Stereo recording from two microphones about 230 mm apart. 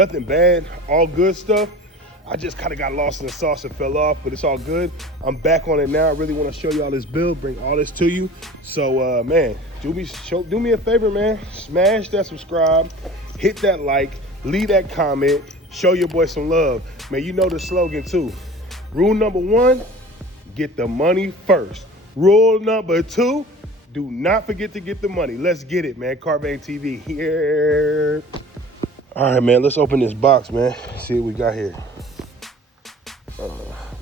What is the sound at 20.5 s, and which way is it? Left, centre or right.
A man's voice, centre.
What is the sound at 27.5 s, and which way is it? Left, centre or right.
Music, right.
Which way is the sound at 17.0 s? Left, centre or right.
Centre.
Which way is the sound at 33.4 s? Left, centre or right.
Centre.